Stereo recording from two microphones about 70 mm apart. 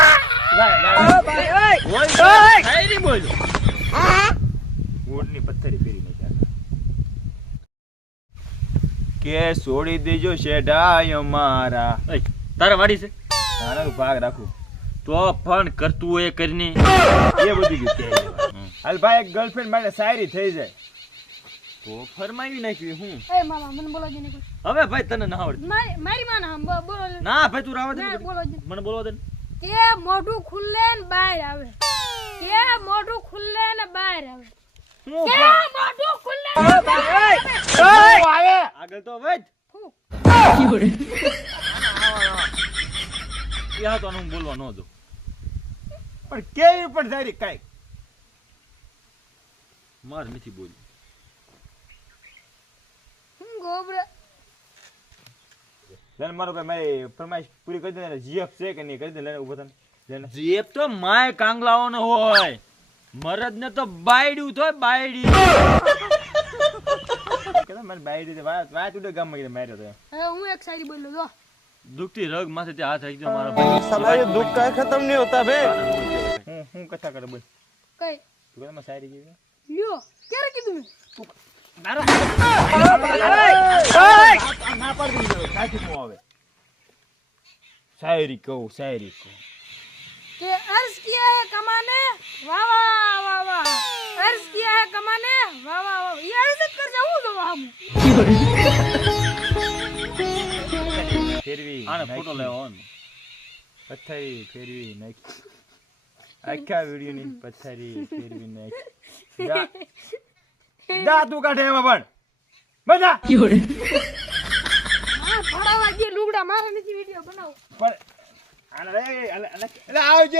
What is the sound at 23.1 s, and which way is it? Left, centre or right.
Speech, left.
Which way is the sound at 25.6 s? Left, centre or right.
Left.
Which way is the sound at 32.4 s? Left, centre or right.
Left.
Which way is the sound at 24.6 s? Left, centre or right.
Centre.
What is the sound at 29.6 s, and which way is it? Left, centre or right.
Speech, left.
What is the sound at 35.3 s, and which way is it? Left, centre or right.
A woman's voice, left.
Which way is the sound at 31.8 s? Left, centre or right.
Centre.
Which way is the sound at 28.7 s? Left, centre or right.
Centre.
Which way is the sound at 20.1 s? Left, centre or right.
Right.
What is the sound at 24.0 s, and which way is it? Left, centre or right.
A woman's voice, left.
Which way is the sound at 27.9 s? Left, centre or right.
Left.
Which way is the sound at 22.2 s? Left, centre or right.
Centre.